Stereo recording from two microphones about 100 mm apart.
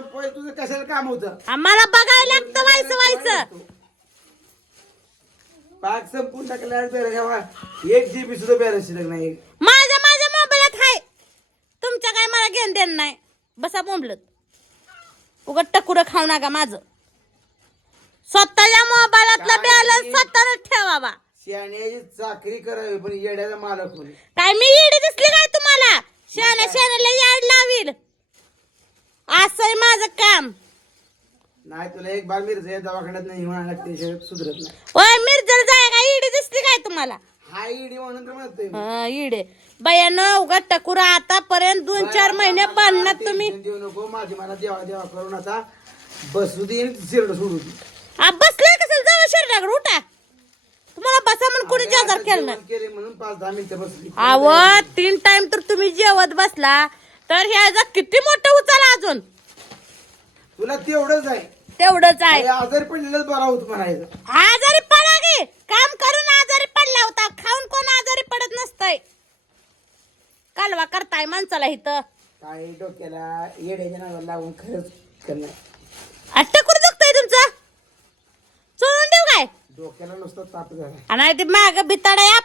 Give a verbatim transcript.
तुझं कशाला काम होतं? आम्हाला बघायला लागतं व्हायचं व्हायचं. पाक संपून टाकला एक जीबी सुद्धा बॅलन्स शिल्लक नाही. माझ्या माझ्या मोबाईलात हाय, तुमच्या काय मला घेऊन देणं नाही. बसा बोंबलत उगत टकुरं खाऊ नका माझं. स्वतःच्या मोबाईलातला बॅलन्स स्वतःच ठेवावा. शहाण्याची चाकरी करावी पण येड्याला मालक होईल. काय मी येडी दिसली काय तुम्हाला? शहाण्या शहाण्याला याड लावील असंय माझं काम. नाही तुला एक बार मिरजा दवाखान्यात नाही होणार लागते सुधरत नाही. ओय मिरजल जाय का येडी दिसली काय तुम्हाला? हा येडी म्हणून तर म्हणतोय. हा येडे बायानो उगाच टकुरा. आतापर्यंत दोन चार महिने बांधण्यात तुम्ही देऊ नको. माझी मला देवा देवा करून आता बसू दे शिरड सोडू दे. बसलाय कसं जाऊ शिरडाकडे उठा. तुम्हाला बसा म्हणून कोणी जाजार खेळणार केले म्हणून पाच दहा मिनिटं बसली. अव तीन टाइम तर तुम्ही जेवत बसला तर ह्याचा किती मोठं उचला अजून. तुला तेवढंच आहे तेवढंच आहे. आजारी पडलेलंच बरा होत म्हणायचं. आजारी पडा गे काम करून आजारी पडला होता. खाऊन कोण आजारी पडत नसतंय. कालवा करताय माणसाला इथं. काय डोक्याला येड्याच्या नावाला लावून खरंच करणार. अटकूर दुखतंय तुमचं. सोडून देऊ काय? डोक्याला नुसतं ताप झाला. आणि ते माग बिताडा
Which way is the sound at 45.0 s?
10° right (ahead or behind).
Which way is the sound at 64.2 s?
20° right (ahead or behind).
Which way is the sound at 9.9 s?
15° right (ahead or behind).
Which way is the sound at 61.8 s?
20° right (ahead or behind).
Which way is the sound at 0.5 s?
35° right (ahead or behind).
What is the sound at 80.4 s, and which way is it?
Speech, 20° right (ahead or behind).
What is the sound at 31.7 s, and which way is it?
A man's voice, 20° right (ahead or behind).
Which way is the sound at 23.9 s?
10° right (ahead or behind).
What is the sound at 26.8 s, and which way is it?
Speech, 5° right (ahead or behind).